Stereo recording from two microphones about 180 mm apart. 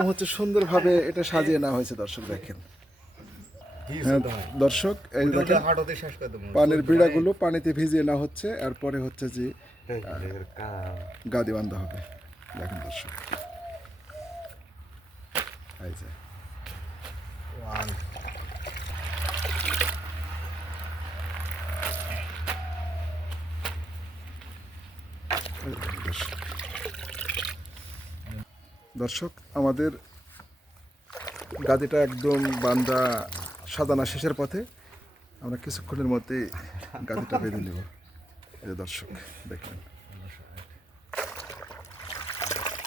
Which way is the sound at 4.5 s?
Centre (ahead or behind).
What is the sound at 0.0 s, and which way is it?
A man's voice, 5° right (ahead or behind).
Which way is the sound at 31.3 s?
Centre (ahead or behind).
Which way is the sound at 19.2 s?
Centre (ahead or behind).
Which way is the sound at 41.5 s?
15° left (ahead or behind).